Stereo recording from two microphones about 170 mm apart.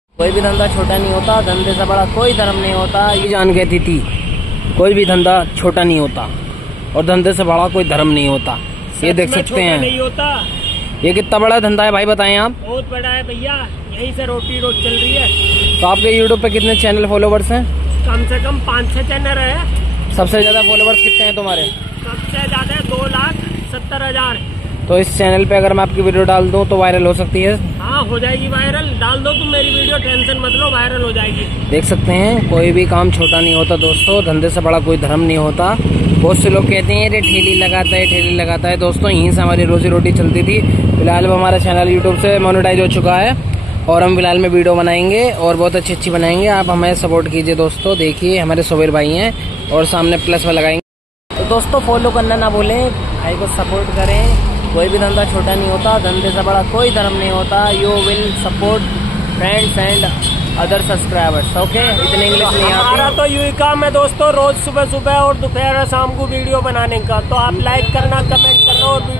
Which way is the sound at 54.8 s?
15° left (ahead or behind).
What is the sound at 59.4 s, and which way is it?
Speech, 10° left (ahead or behind).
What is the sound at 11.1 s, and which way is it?
Speech, 5° left (ahead or behind).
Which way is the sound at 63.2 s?
10° right (ahead or behind).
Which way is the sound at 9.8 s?
40° left (ahead or behind).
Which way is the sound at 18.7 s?
15° left (ahead or behind).